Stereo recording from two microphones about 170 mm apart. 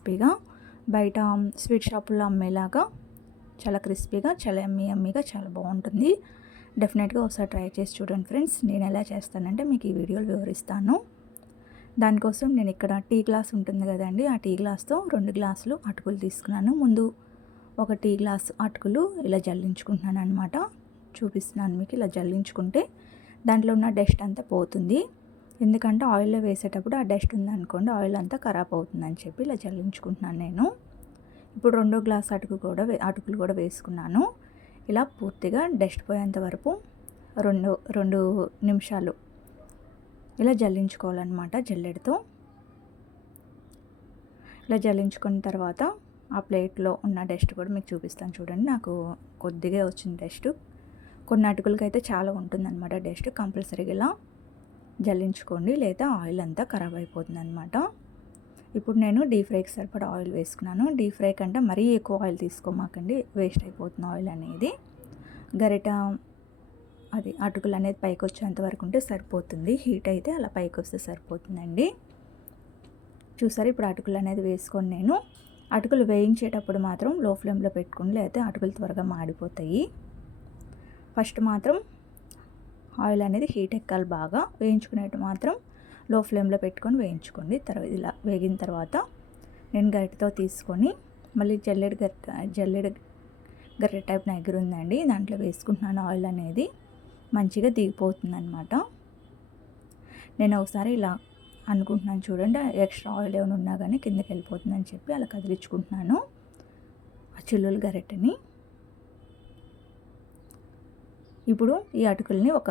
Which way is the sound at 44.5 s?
50° left (ahead or behind).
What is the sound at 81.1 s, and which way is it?
A woman's voice, 45° left (ahead or behind).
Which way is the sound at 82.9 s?
45° left (ahead or behind).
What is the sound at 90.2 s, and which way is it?
A woman's voice, 45° left (ahead or behind).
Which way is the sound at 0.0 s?
60° left (ahead or behind).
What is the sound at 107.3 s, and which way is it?
A woman's voice, 45° left (ahead or behind).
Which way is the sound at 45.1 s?
45° left (ahead or behind).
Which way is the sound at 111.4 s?
45° left (ahead or behind).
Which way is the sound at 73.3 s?
40° left (ahead or behind).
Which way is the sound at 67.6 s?
45° left (ahead or behind).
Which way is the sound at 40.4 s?
50° left (ahead or behind).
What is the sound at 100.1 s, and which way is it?
A woman's voice, 50° left (ahead or behind).